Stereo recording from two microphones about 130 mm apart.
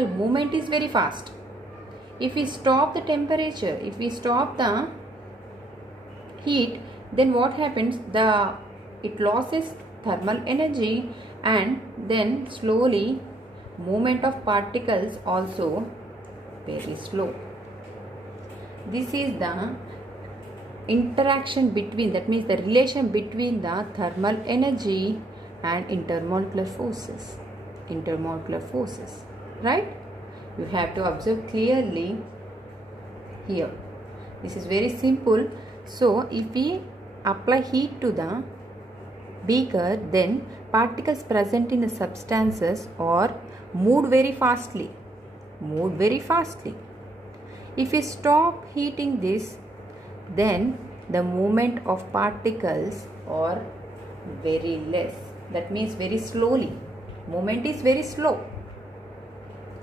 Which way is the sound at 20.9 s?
45° right (ahead or behind).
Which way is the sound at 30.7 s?
40° right (ahead or behind).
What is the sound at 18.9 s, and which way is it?
A woman's voice, 30° right (ahead or behind).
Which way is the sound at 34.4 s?
30° right (ahead or behind).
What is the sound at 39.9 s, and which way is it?
A woman's voice, 25° right (ahead or behind).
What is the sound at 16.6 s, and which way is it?
A woman's voice, 40° right (ahead or behind).